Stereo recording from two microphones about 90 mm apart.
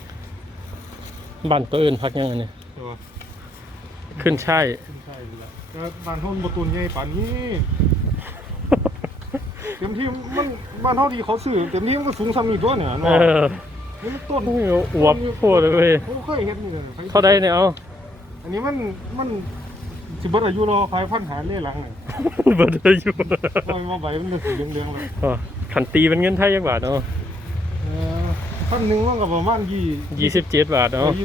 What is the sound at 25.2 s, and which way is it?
Speech, 20° right (ahead or behind).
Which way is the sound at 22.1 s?
25° right (ahead or behind).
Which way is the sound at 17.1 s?
40° right (ahead or behind).